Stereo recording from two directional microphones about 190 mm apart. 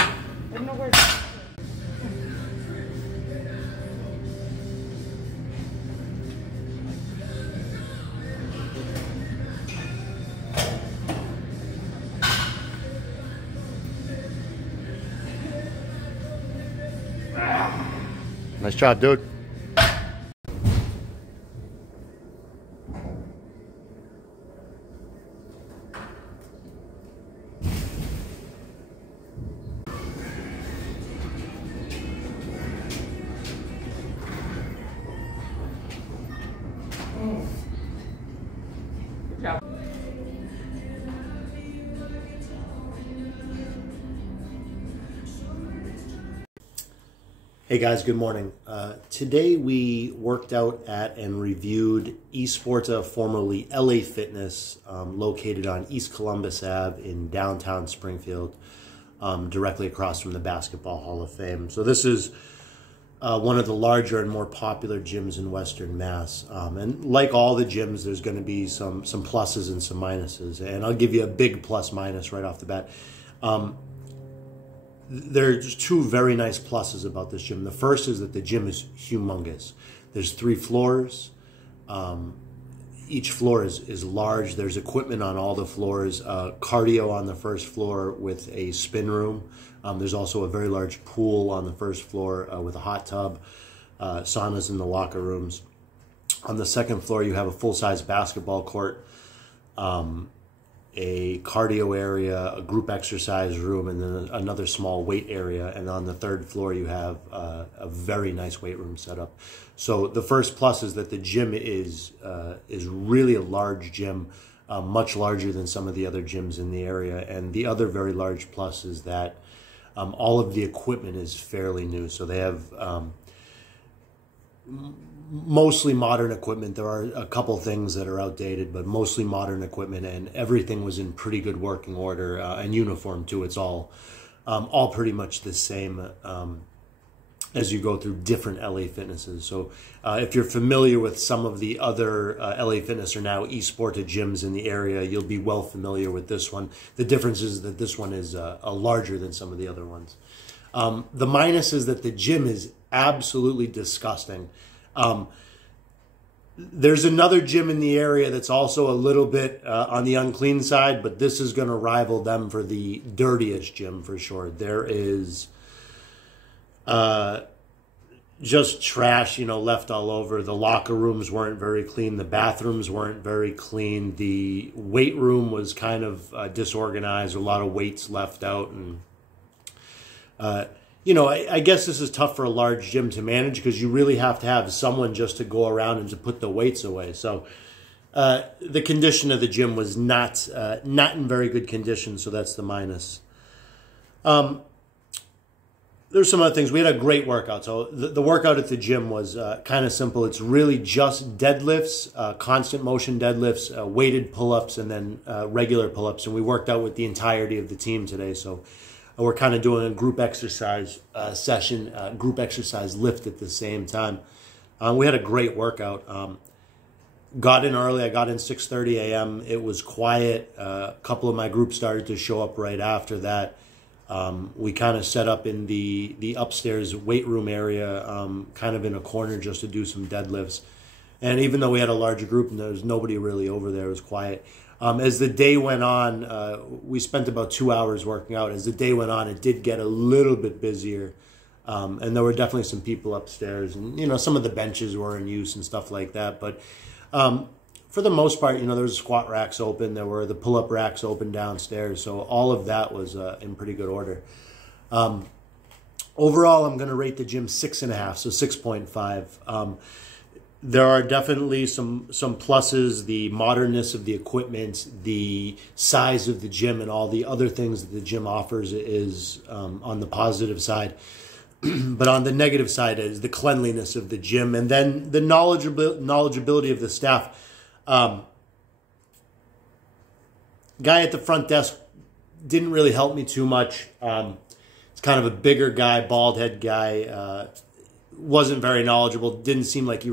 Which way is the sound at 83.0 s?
15° left (ahead or behind).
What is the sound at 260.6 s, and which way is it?
Speech, 10° left (ahead or behind).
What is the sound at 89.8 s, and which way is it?
Speech, 15° left (ahead or behind).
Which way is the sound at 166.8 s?
15° left (ahead or behind).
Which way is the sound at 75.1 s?
15° left (ahead or behind).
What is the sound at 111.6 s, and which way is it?
Speech, 15° left (ahead or behind).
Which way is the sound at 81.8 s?
15° left (ahead or behind).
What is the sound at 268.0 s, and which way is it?
Speech, 15° left (ahead or behind).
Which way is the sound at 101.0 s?
15° left (ahead or behind).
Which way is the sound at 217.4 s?
15° left (ahead or behind).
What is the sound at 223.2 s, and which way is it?
A man's voice, 15° left (ahead or behind).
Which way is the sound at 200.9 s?
20° left (ahead or behind).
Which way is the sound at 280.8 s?
15° left (ahead or behind).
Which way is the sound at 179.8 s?
15° left (ahead or behind).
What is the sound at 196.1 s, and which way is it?
Speech, 15° left (ahead or behind).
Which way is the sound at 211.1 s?
20° left (ahead or behind).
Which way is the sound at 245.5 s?
15° left (ahead or behind).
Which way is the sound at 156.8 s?
20° left (ahead or behind).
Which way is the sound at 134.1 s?
15° left (ahead or behind).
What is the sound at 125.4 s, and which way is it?
Speech, 20° left (ahead or behind).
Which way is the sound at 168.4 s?
15° left (ahead or behind).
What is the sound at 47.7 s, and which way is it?
Speech, 15° left (ahead or behind).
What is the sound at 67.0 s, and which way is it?
Speech, 15° left (ahead or behind).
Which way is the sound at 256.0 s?
15° left (ahead or behind).